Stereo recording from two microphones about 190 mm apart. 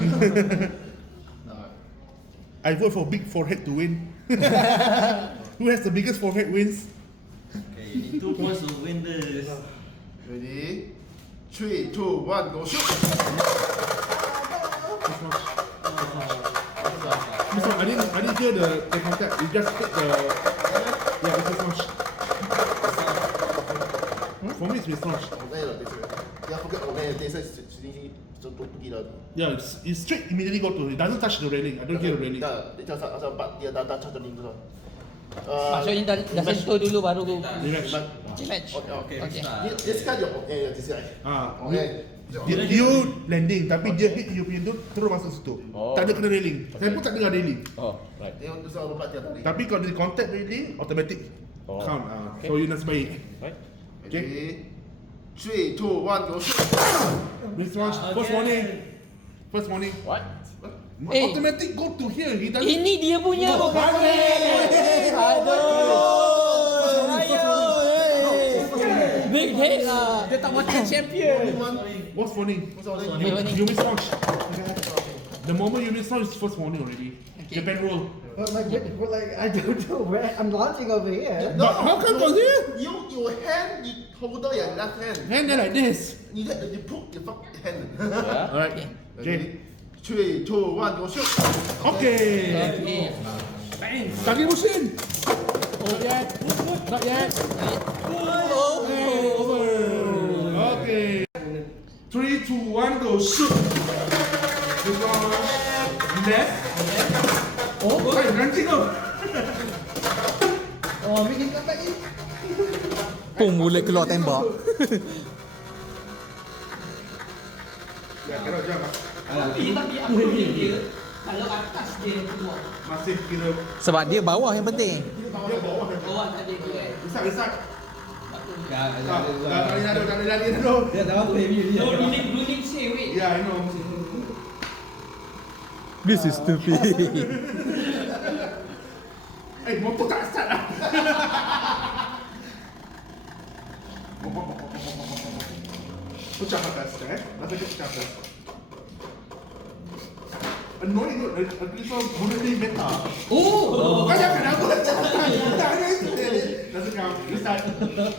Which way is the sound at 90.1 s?
Centre (ahead or behind).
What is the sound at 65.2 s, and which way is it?
Singing, 10° left (ahead or behind).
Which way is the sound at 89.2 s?
40° right (ahead or behind).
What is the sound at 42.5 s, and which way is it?
A man's voice, 55° right (ahead or behind).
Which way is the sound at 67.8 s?
25° right (ahead or behind).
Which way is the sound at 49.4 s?
45° right (ahead or behind).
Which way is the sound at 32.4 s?
10° right (ahead or behind).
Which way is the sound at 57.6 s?
35° right (ahead or behind).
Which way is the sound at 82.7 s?
Centre (ahead or behind).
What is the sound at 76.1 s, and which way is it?
A man's voice, 35° right (ahead or behind).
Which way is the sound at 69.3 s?
25° right (ahead or behind).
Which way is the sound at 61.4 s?
55° right (ahead or behind).